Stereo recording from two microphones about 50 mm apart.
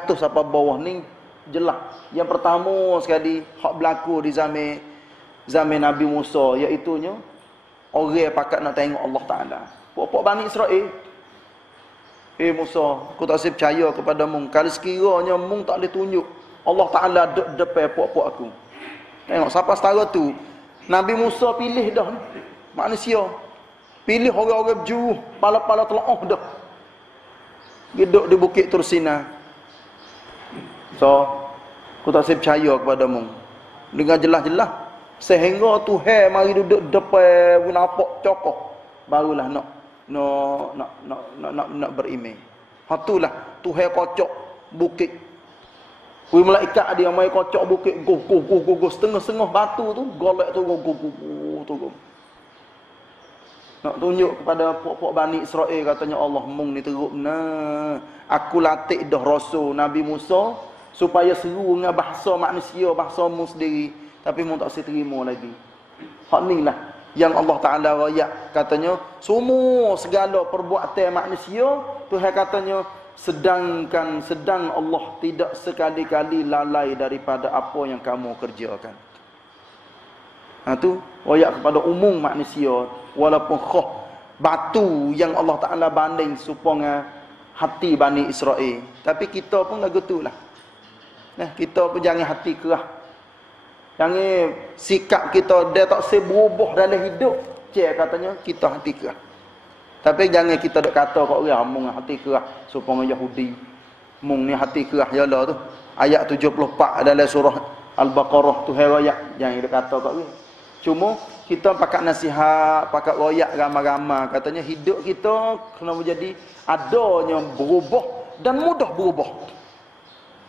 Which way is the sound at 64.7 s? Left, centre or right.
Left.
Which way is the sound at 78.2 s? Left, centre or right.
Centre.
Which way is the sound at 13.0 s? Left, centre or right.
Centre.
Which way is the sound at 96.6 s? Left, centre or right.
Left.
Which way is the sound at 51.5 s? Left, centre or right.
Centre.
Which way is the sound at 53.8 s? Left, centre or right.
Left.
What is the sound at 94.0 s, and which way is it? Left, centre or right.
A man's voice, left.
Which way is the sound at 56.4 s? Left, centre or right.
Centre.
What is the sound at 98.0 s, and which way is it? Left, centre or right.
A man's voice, left.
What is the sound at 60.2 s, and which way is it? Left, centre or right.
A man's voice, left.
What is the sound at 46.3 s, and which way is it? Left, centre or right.
A man's voice, left.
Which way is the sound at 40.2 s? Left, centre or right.
Centre.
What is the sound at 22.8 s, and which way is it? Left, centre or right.
A man's voice, centre.